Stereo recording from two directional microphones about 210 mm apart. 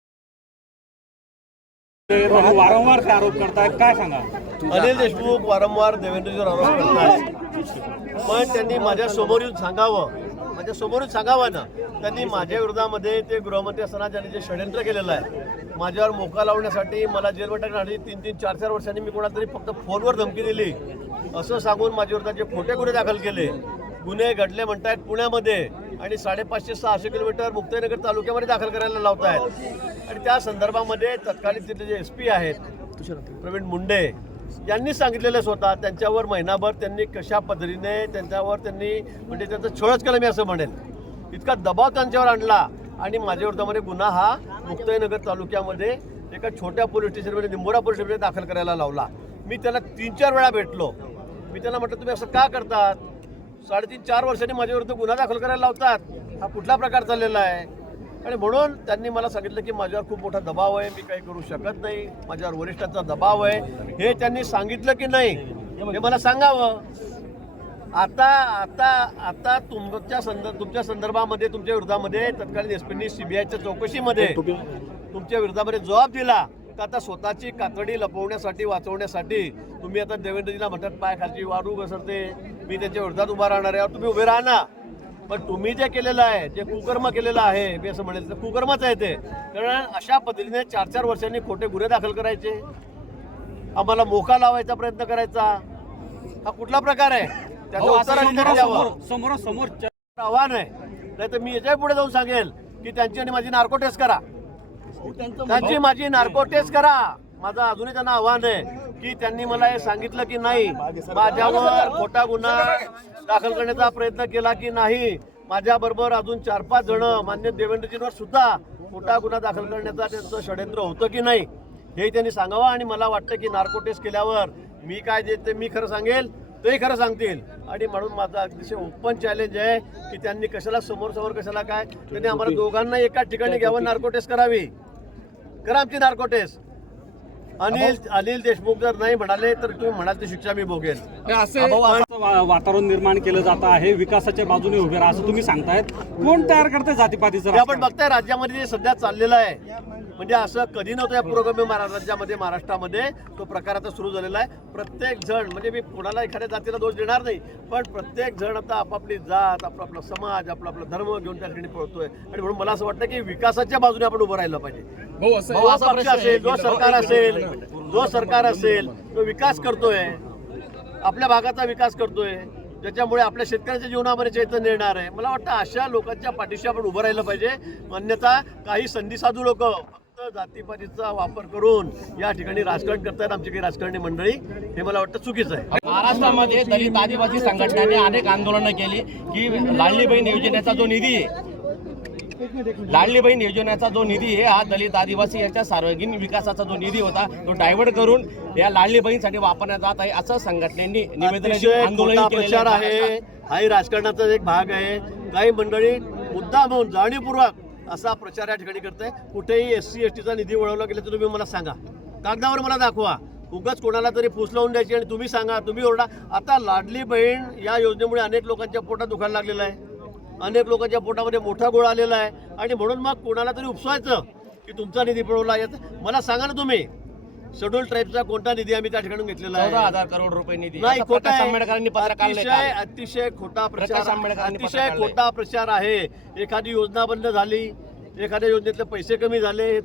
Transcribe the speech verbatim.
वारंवार ते आरोप करतायत, काय सांगा? अनिल देशमुख वारंवार देवेंद्रजीवर आरोप करतायत, पण त्यांनी माझ्या समोर येऊन सांगावं, माझ्या समोरून सांगावं ना. त्यांनी माझ्या विरोधामध्ये ते गृहमंत्री असताना ज्यांनी जे षडयंत्र केलेलं आहे, माझ्यावर मोका लावण्यासाठी, मला जेलमध्ये टाकण्यासाठी तीन तीन चार चार वर्षांनी मी कोणाला तरी फक्त फोनवर धमकी दिली असं सांगून माझ्या विरोधात जे खोटे गुन्हे दाखल केले, गुन्हे घडले म्हणतायत पुण्यामध्ये आणि साडेपाचशे सहाशे किलोमीटर मुक्ताईनगर तालुक्यामध्ये दाखल करायला लावत आहेत. आणि त्या संदर्भामध्ये तत्कालीन तिथले जे एस पी आहेत प्रवीण मुंडे यांनी सांगितलेलं स्वतः, त्यांच्यावर महिनाभर त्यांनी कशा पद्धतीने त्यांच्यावर त्यांनी म्हणजे त्यांचा छळच केला मी असं म्हणेल, इतका दबाव त्यांच्यावर आणला आणि माझ्या विरोधामध्ये गुन्हा हा मुक्ताईनगर तालुक्यामध्ये एका छोट्या पोलीस स्टेशनमध्ये निंबोरा पोलीस स्टेशनमध्ये दाखल करायला लावला. मी त्यांना तीन चार वेळा भेटलो, मी त्यांना म्हटलं तुम्ही असं का करतात, साडेतीन चार वर्षांनी माझ्या विरुद्ध गुन्हा दाखल करायला लावतात, हा कुठला प्रकार चाललेला आहे. आणि म्हणून त्यांनी मला सांगितलं की माझ्यावर खूप मोठा दबाव आहे, मी काही करू शकत नाही, माझ्यावर वरिष्ठांचा दबाव आहे. हे त्यांनी सांगितलं की नाही हे मला सांगावं. आता आता आता तुमच्या संदर्भ तुमच्या संदर्भामध्ये तुमच्या विरोधामध्ये तत्कालीन एस पीनी सीबीआयच्या चौकशीमध्ये तुमच्या विरोधामध्ये जबाब दिला तर आता स्वतःची कातडी लपवण्यासाठी वाचवण्यासाठी तुम्ही आता देवेंद्रजीला म्हणतात पायाखालची वाळू घसरते, मी त्यांच्या विरोधात उभा राहणार आहे, तुम्ही उभे राहा ना. पण तुम्ही जे केलेलं आहे, जे कुकर्म केलेलं आहे, मी असं म्हणेल तर कुकर्मच आहे ते. कारण अशा पद्धतीने चार चार वर्षांनी खोटे गुन्हे दाखल करायचे, आम्हाला मोका लावायचा प्रयत्न करायचा, हा कुठला प्रकार आहे? त्याचं उत्तर समोर समोर आव्हान आहे. नाही तर मी याच्या पुढे जाऊन सांगेल की त्यांची आणि माझी नार्को टेस्ट करा, त्यांची माझी नार्को टेस्ट करा. माझं अजूनही त्यांना आव्हान आहे की त्यांनी मला हे सांगितलं की नाही, माझ्यावर खोटा गुन्हा दाखल करण्याचा प्रयत्न केला की नाही, माझ्याबरोबर अजून चार पाच जण मान्य देवेंद्रजींवर सुद्धा खोटा गुन्हा दाखल करण्याचा त्यांचं षडयंत्र होतं की नाही हे त्यांनी सांगावं. आणि मला वाटतं की नार्को टेस्ट केल्यावर मी काय जे ते मी खरं सांगेल तेही खरं सांगतील. आणि म्हणून माझा अतिशय ओपन चॅलेंज आहे की त्यांनी कशाला समोर समोर कशाला काय, त्यांनी आम्हाला दोघांना एकाच ठिकाणी घ्यावं, नार्को टेस्ट करावी, करा आमची नार्को टेस्ट. अनिल अनिल देशमुख जर नाही म्हणाले तर तुम्ही म्हणाल ती शिक्षा मी भोगेल. वातावरण निर्माण केलं जात आहे, विकासाच्या बाजूने उभे राहा असं तुम्ही सांगतायत. कोण तयार करताय जातीपातीचं? आपण बघताय राज्यामध्ये जे सध्या चाललेलं आहे, म्हणजे असं कधी नव्हतं या पुरोगामी राज्यामध्ये महाराष्ट्रामध्ये तो प्रकार आता सुरू झालेला आहे. प्रत्येक जण, म्हणजे मी कोणाला एखाद्या जातीला दोष देणार नाही, पण प्रत्येक जण आता आपापली जात, आपला आपला समाज, आपला आपला धर्म घेऊन त्या ठिकाणी पळतोय. आणि म्हणून मला असं वाटतं की विकासाच्या बाजूने आपण उभं राहिलं पाहिजे. असा पक्ष असेल, जो सरकार असेल जो सरकार असेल तो विकास करतोय, आपल्या भागाचा विकास करतोय, ज्याच्यामुळे आपल्या शेतकऱ्यांच्या जीवनामध्ये चैतन्य येणार आहे. मला वाटतं अशा लोकांच्या पाठीशी आपण उभं राहिलं पाहिजे. अन्यथा काही संधीसाधू लोक फक्त जातीपातीचा वापर करून या ठिकाणी राजकारण करतायत, आमची काही राजकारणी मंडळी, हे मला वाटतं चुकीचं आहे. महाराष्ट्रामध्ये दलित आदिवासी संघटनांनी अनेक आंदोलनं केली की लाडली बहीण योजनेचा जो निधी आहे, लाडली बहीण योजनेचा जो निधी आहे हा दलित आदिवासी याच्या सार्वजनिक विकासाचा जो निधी होता तो डायव्हर्ट करून या लाडली बहीणसाठी वापरण्यात जात आहे असं संघटनेनी निवेदन आंदोलन प्रचार आहे. हाही राजकारणाचा एक भाग आहे. काही मंडळी मुद्दा म्हणून जाणीवपूर्वक असा प्रचार या ठिकाणी करताय. कुठेही एस सी एस टीचा निधी वळवला गेला तर तुम्ही मला सांगा, कागदावर मला दाखवा. उगाच कोणाला तरी फूस लावून द्यायची आणि तुम्ही सांगा, तुम्ही ओरडा. आता लाडली बहीण या योजनेमुळे अनेक लोकांच्या पोटात दुखायला लागलेलं आहे, अनेक लोकांच्या पोटामध्ये मोठा गोळ आलेला आहे. आणि म्हणून मग कोणाला तरी उपसवायचं की तुमचा निधी पळवला येत. मला सांगा ना तुम्ही, शेड्यूल ट्राईबचा कोणता निधी आम्ही त्या ठिकाणी घेतलेला आहे? चौदा हजार करोड रुपये निधी. नाही, खोटा आंबेडकरांनी पत्र काढलंय. अतिशय खोटा प्रचार, अतिशय खोटा प्रचार आहे. एखादी योजना बंद झाली, एखाद्या योजनेतले पैसे कमी झाले,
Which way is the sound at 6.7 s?
40° right (ahead or behind).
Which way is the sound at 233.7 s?
40° right (ahead or behind).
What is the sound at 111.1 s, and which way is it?
A man's voice, 5° right (ahead or behind).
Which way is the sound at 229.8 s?
40° right (ahead or behind).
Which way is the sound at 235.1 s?
5° right (ahead or behind).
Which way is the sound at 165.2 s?
45° right (ahead or behind).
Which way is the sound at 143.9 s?
40° right (ahead or behind).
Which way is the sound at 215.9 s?
Centre (ahead or behind).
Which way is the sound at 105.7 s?
10° right (ahead or behind).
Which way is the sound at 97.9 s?
35° right (ahead or behind).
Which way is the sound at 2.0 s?
45° right (ahead or behind).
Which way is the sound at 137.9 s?
5° right (ahead or behind).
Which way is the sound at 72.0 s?
5° right (ahead or behind).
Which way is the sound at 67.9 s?
5° right (ahead or behind).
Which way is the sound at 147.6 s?
5° right (ahead or behind).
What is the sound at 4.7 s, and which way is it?
A man's voice, centre (ahead or behind).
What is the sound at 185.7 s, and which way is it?
A man's voice, 40° right (ahead or behind).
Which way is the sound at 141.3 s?
50° right (ahead or behind).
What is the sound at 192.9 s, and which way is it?
A man's voice, 40° right (ahead or behind).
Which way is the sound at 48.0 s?
Centre (ahead or behind).